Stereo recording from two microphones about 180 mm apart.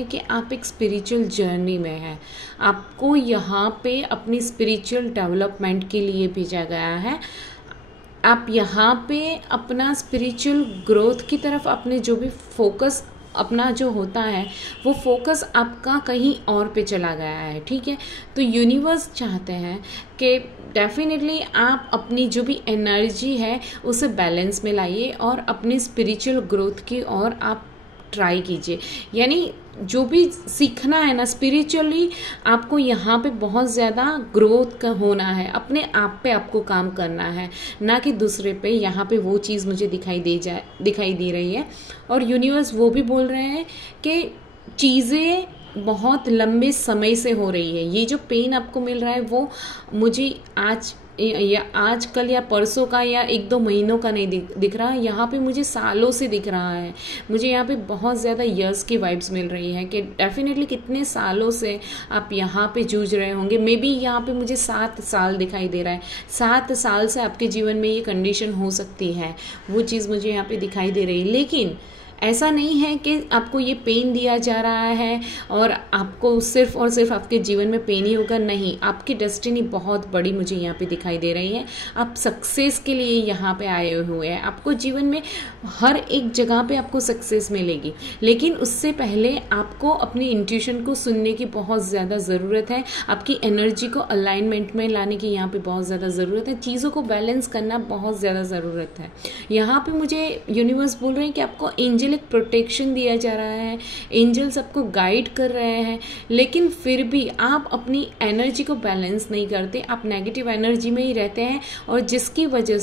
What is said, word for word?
कि आप एक स्पिरिचुअल जर्नी में हैं, आपको यहाँ पे अपनी स्पिरिचुअल डेवलपमेंट के लिए भेजा गया है। आप यहाँ पे अपना स्पिरिचुअल ग्रोथ की तरफ अपने जो भी फोकस अपना जो होता है वो फोकस आपका कहीं और पे चला गया है, ठीक है। तो यूनिवर्स चाहते हैं कि डेफिनेटली आप अपनी जो भी एनर्जी है उसे बैलेंस में लाइए और अपनी स्पिरिचुअल ग्रोथ की ओर आप ट्राई कीजिए। यानी जो भी सीखना है ना स्पिरिचुअली, आपको यहाँ पे बहुत ज़्यादा ग्रोथ का होना है, अपने आप पे आपको काम करना है, ना कि दूसरे पे। यहाँ पे वो चीज़ मुझे दिखाई दे जाए दिखाई दे रही है। और यूनिवर्स वो भी बोल रहे हैं कि चीज़ें बहुत लंबे समय से हो रही है, ये जो पेन आपको मिल रहा है वो मुझे आज या आज कल या परसों का या एक दो महीनों का नहीं दिख दिख रहा, यहाँ पे मुझे सालों से दिख रहा है। मुझे यहाँ पे बहुत ज़्यादा इयर्स की वाइब्स मिल रही है कि डेफिनेटली कितने सालों से आप यहाँ पे जूझ रहे होंगे। मे बी यहाँ पे मुझे सात साल दिखाई दे रहा है, सात साल से आपके जीवन में ये कंडीशन हो सकती है, वो चीज़ मुझे यहाँ पे दिखाई दे रही है। लेकिन ऐसा नहीं है कि आपको ये पेन दिया जा रहा है और आपको सिर्फ और सिर्फ आपके जीवन में पेन ही होगा, नहीं। आपकी डेस्टिनी बहुत बड़ी मुझे यहाँ पे दिखाई दे रही है। आप सक्सेस के लिए यहाँ पे आए हुए हैं, आपको जीवन में हर एक जगह पे आपको सक्सेस मिलेगी, लेकिन उससे पहले आपको अपनी इंट्यूशन को सुनने की बहुत ज़्यादा ज़रूरत है। आपकी एनर्जी को अलाइनमेंट में लाने की यहाँ पर बहुत ज़्यादा ज़रूरत है, चीज़ों को बैलेंस करना बहुत ज़्यादा ज़रूरत है। यहाँ पर मुझे यूनिवर्स बोल रहे हैं कि आपको एंजल एक प्रोटेक्शन दिया जा रहा है, एंजल्स आपको गाइड कर रहे हैं, लेकिन फिर भी आप अपनी एनर्जी को बैलेंस नहीं करते, आप नेगेटिव एनर्जी में ही रहते हैं और जिसकी वजह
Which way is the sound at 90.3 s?
70° right (ahead or behind).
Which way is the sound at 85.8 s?
55° right (ahead or behind).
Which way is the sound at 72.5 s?
60° right (ahead or behind).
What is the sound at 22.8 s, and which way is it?
A woman's voice, 65° right (ahead or behind).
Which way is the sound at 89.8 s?
70° right (ahead or behind).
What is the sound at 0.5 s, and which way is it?
A woman's voice, 60° right (ahead or behind).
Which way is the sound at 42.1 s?
70° right (ahead or behind).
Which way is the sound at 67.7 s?
65° right (ahead or behind).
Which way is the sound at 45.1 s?
65° right (ahead or behind).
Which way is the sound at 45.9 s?
65° right (ahead or behind).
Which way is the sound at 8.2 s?
60° right (ahead or behind).